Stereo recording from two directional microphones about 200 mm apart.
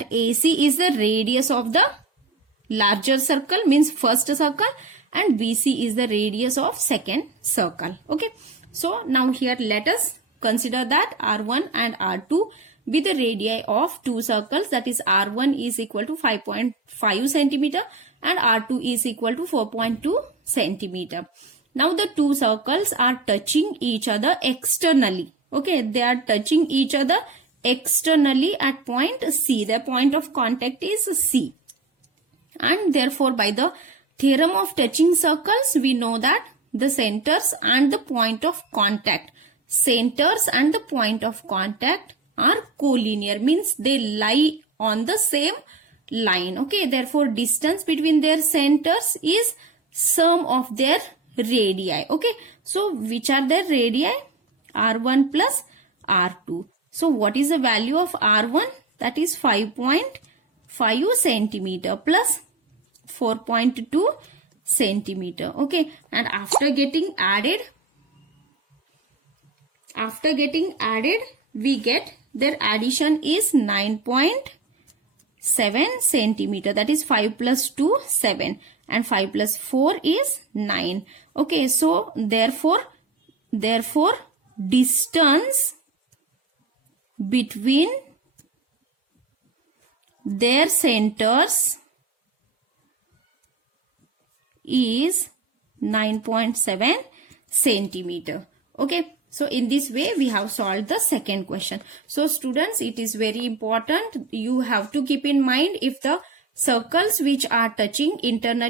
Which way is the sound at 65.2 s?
40° right (ahead or behind).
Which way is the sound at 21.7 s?
35° right (ahead or behind).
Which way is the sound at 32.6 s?
40° right (ahead or behind).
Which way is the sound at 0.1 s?
40° right (ahead or behind).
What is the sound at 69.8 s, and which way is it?
A woman's voice, 50° right (ahead or behind).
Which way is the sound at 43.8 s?
40° right (ahead or behind).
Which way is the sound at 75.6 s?
35° right (ahead or behind).